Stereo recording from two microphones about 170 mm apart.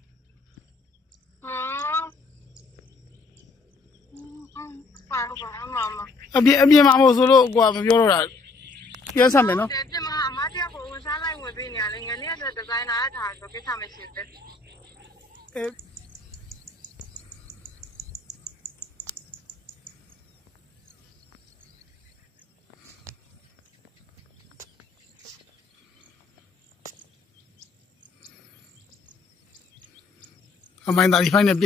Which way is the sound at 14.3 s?
65° right (ahead or behind).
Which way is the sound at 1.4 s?
15° left (ahead or behind).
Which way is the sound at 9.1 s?
10° left (ahead or behind).